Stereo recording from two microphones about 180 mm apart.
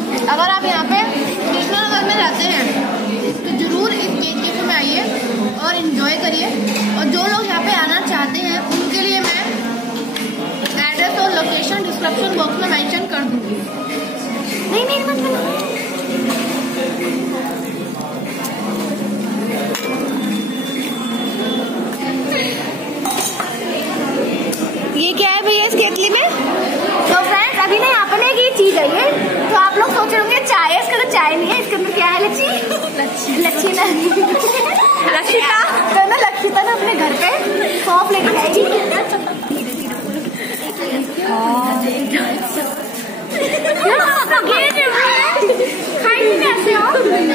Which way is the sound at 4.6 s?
15° right (ahead or behind).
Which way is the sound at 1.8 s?
15° right (ahead or behind).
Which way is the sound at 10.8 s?
20° right (ahead or behind).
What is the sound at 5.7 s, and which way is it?
A woman's voice, 15° right (ahead or behind).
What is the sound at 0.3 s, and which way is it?
Speech, 15° right (ahead or behind).